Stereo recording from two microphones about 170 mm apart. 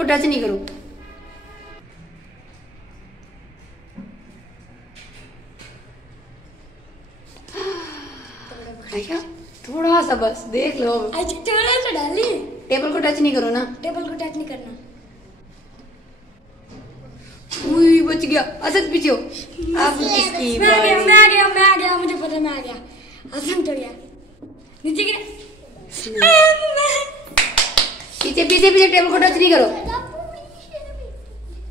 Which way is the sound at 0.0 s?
5° left (ahead or behind).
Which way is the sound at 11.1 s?
40° left (ahead or behind).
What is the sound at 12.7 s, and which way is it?
A woman's voice, 20° left (ahead or behind).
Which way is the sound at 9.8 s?
20° left (ahead or behind).